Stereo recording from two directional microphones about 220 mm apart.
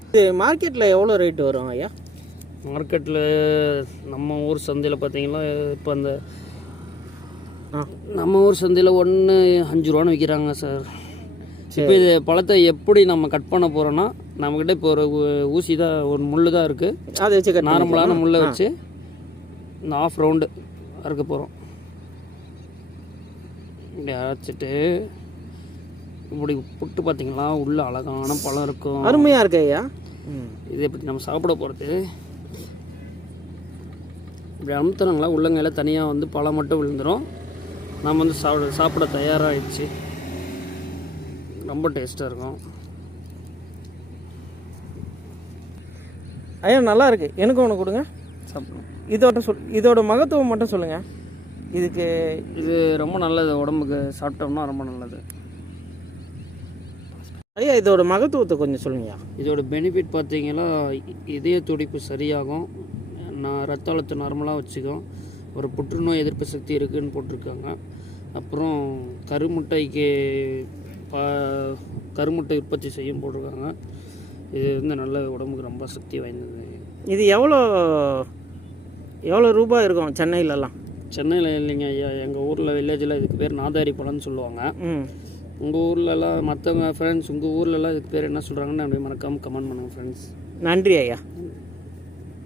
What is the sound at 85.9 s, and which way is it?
Speech, 25° left (ahead or behind).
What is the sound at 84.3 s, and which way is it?
Speech, 40° left (ahead or behind).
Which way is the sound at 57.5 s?
15° right (ahead or behind).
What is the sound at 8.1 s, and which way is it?
Speech, 20° left (ahead or behind).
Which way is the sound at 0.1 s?
20° right (ahead or behind).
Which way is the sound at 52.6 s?
20° left (ahead or behind).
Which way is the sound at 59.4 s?
25° left (ahead or behind).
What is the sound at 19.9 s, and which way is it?
Speech, 25° left (ahead or behind).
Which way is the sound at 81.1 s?
25° left (ahead or behind).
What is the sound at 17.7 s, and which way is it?
Speech, 25° left (ahead or behind).